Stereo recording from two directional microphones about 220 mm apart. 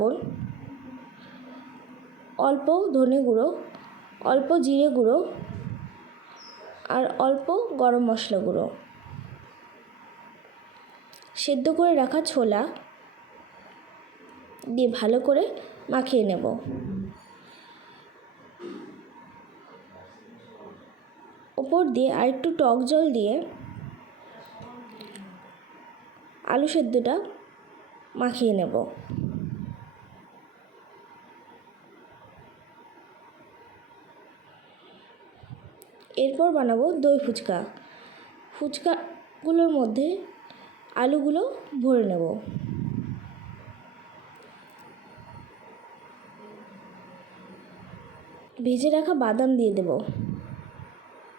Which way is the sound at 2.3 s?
25° right (ahead or behind).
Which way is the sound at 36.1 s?
30° right (ahead or behind).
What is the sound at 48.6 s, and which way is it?
Speech, 30° right (ahead or behind).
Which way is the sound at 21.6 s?
30° right (ahead or behind).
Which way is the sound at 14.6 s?
30° right (ahead or behind).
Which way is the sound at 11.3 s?
25° right (ahead or behind).